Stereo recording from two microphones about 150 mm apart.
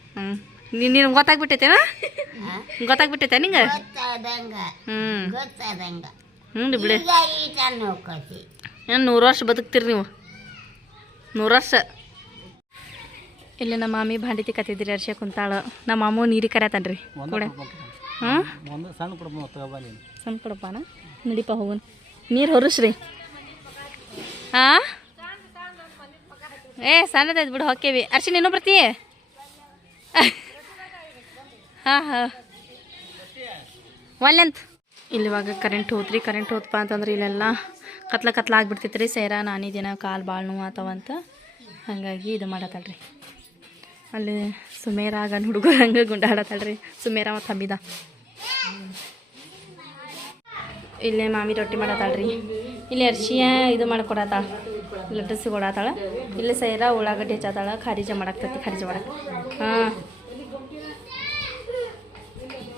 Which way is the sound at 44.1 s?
15° right (ahead or behind).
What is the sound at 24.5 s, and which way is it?
Speech, centre (ahead or behind).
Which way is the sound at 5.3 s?
45° right (ahead or behind).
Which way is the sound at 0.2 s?
15° right (ahead or behind).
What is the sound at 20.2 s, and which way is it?
Speech, 35° right (ahead or behind).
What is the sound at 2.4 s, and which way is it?
A woman's voice, 35° right (ahead or behind).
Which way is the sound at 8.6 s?
5° right (ahead or behind).